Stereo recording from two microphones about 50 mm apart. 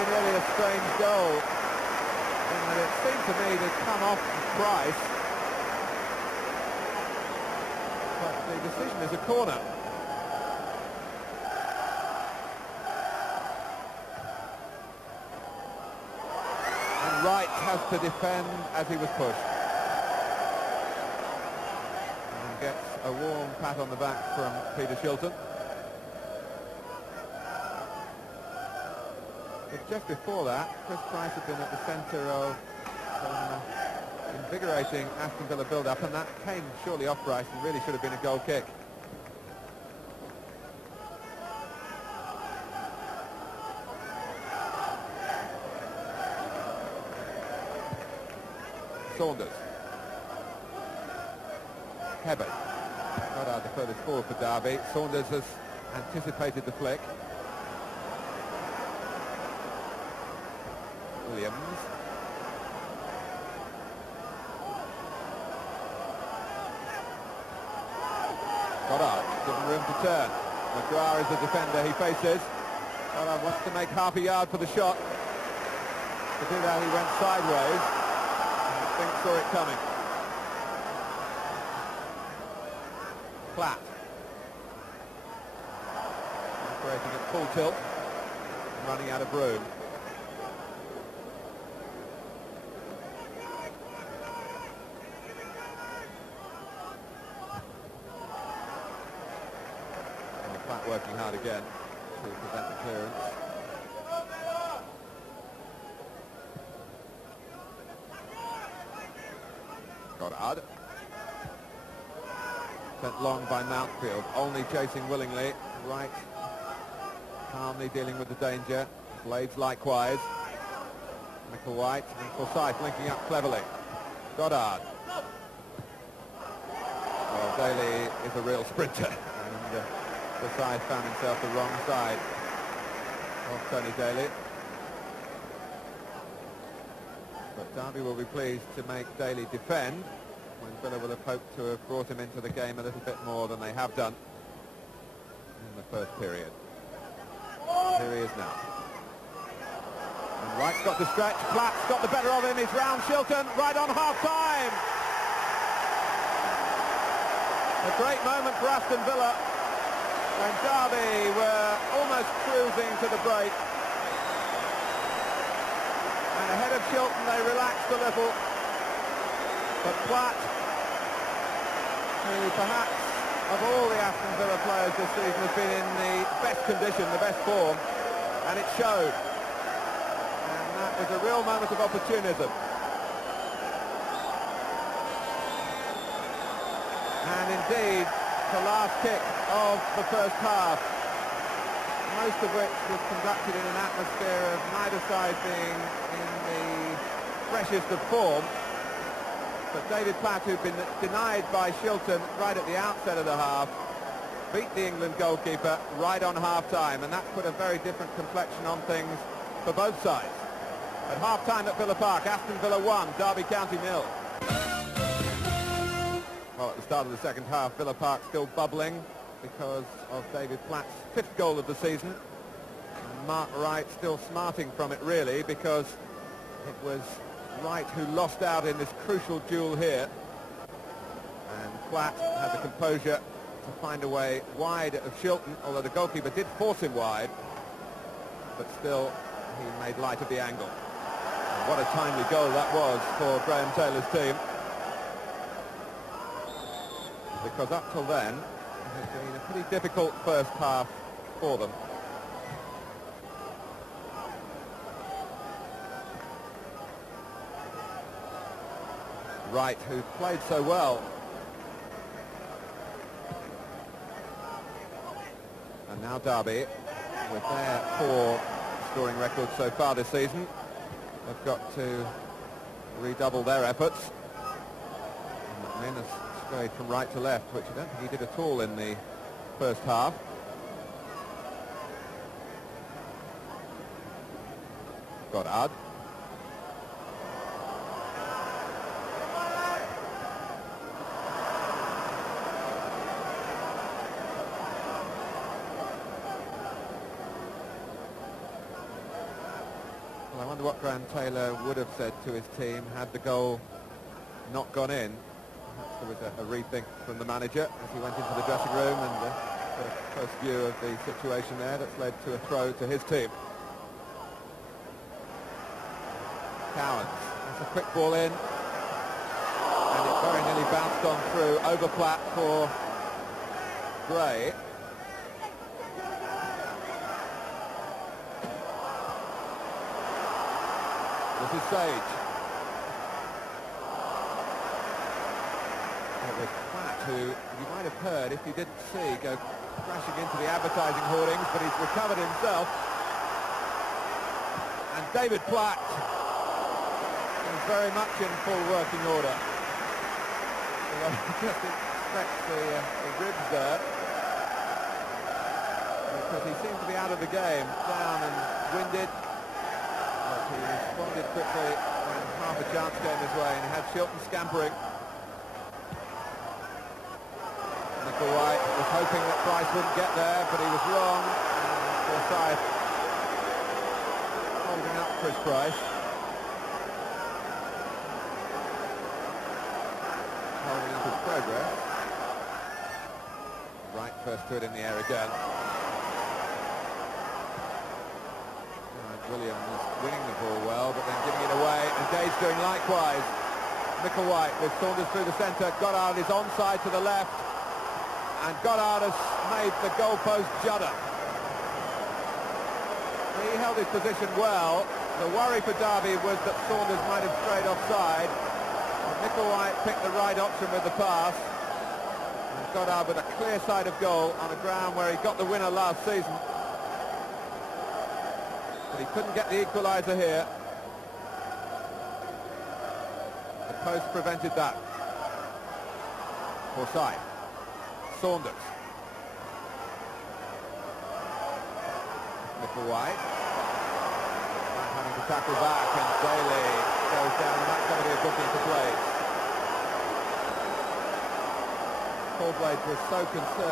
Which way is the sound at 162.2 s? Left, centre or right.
Centre.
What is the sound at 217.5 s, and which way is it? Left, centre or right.
A man's voice, centre.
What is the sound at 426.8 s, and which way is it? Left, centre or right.
Speech, centre.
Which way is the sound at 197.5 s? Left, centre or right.
Centre.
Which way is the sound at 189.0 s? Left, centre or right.
Centre.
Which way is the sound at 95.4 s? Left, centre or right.
Centre.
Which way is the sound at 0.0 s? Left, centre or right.
Centre.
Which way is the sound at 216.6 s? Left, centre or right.
Centre.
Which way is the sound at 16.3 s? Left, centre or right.
Centre.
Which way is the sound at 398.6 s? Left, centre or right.
Centre.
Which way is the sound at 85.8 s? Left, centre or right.
Centre.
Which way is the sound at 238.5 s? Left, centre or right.
Centre.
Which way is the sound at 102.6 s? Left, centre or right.
Centre.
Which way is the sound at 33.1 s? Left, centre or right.
Centre.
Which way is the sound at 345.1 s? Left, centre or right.
Centre.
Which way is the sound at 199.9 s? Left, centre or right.
Centre.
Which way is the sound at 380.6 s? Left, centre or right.
Centre.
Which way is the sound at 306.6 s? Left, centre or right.
Centre.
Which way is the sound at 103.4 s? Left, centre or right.
Centre.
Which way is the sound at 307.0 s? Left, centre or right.
Centre.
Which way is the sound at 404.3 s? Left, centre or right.
Centre.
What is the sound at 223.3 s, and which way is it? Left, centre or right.
A man's voice, centre.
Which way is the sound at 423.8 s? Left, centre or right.
Centre.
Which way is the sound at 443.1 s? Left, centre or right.
Centre.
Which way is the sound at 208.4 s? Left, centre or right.
Centre.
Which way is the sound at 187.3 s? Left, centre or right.
Centre.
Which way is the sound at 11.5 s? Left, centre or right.
Centre.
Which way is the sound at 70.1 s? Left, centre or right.
Centre.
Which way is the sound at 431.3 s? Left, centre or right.
Centre.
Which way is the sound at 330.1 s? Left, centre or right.
Centre.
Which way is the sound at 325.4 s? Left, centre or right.
Centre.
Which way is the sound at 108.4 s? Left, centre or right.
Centre.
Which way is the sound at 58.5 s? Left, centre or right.
Centre.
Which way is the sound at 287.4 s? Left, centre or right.
Centre.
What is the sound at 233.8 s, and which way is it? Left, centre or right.
Speech, centre.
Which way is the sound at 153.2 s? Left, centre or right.
Centre.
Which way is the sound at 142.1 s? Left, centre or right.
Centre.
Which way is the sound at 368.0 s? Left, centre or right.
Centre.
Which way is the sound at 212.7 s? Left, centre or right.
Centre.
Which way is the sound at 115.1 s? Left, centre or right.
Centre.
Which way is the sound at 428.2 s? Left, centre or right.
Centre.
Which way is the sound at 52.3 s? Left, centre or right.
Centre.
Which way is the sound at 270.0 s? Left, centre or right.
Centre.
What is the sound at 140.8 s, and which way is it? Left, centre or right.
Speech, centre.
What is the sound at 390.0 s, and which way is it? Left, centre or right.
Speech, centre.